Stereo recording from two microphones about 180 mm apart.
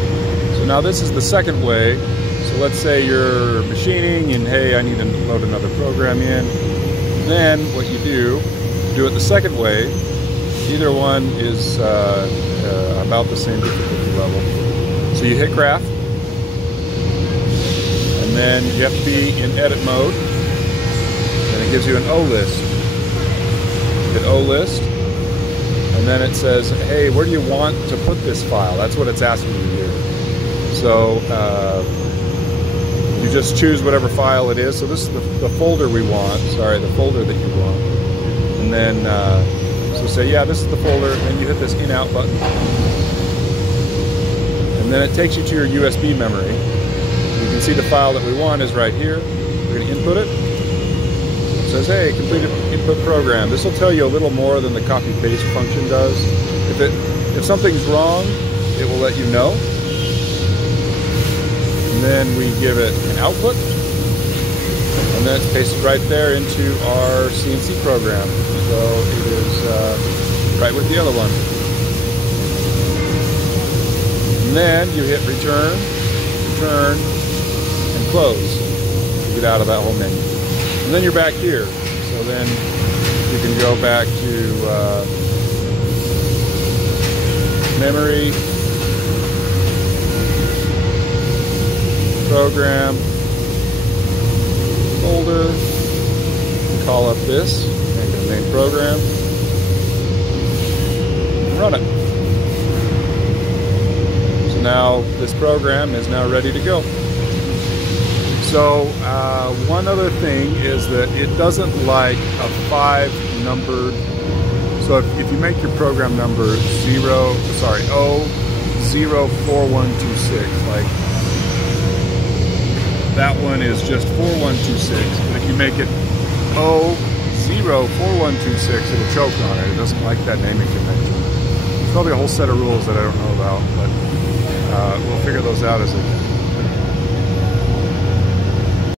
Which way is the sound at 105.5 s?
25° right (ahead or behind).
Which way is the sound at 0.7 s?
20° right (ahead or behind).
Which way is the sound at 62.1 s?
25° right (ahead or behind).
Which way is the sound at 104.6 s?
25° right (ahead or behind).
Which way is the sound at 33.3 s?
25° right (ahead or behind).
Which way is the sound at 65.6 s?
25° right (ahead or behind).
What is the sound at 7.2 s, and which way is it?
Speech, 25° right (ahead or behind).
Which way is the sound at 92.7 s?
20° right (ahead or behind).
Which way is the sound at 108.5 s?
15° right (ahead or behind).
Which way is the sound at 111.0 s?
20° right (ahead or behind).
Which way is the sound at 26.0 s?
20° right (ahead or behind).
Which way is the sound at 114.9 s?
15° right (ahead or behind).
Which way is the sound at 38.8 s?
25° right (ahead or behind).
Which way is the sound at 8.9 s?
25° right (ahead or behind).